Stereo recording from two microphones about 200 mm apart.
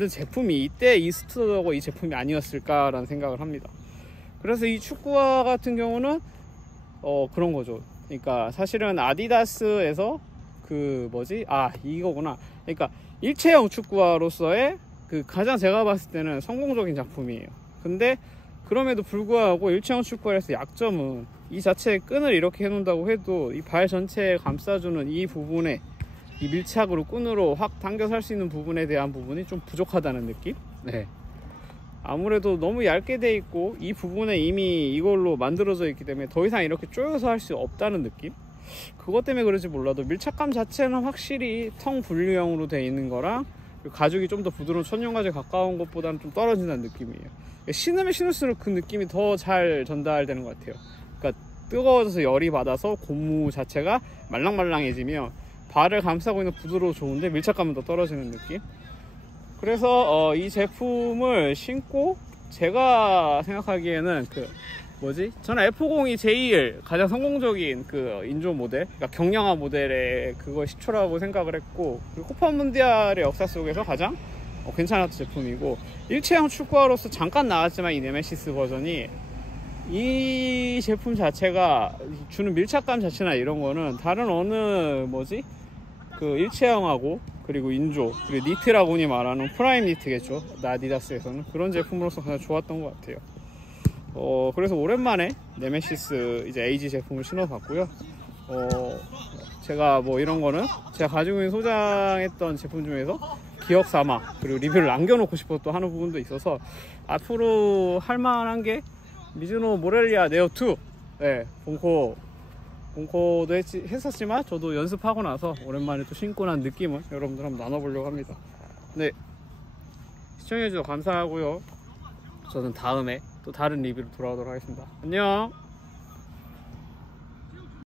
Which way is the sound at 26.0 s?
30° left (ahead or behind).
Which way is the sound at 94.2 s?
5° right (ahead or behind).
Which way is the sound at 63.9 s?
Centre (ahead or behind).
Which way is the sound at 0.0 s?
Centre (ahead or behind).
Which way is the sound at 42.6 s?
5° right (ahead or behind).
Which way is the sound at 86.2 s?
Centre (ahead or behind).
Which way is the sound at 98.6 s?
30° left (ahead or behind).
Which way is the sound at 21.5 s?
5° right (ahead or behind).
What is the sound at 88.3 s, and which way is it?
Speech, centre (ahead or behind).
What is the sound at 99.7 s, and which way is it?
Speech, 5° right (ahead or behind).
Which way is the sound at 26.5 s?
Centre (ahead or behind).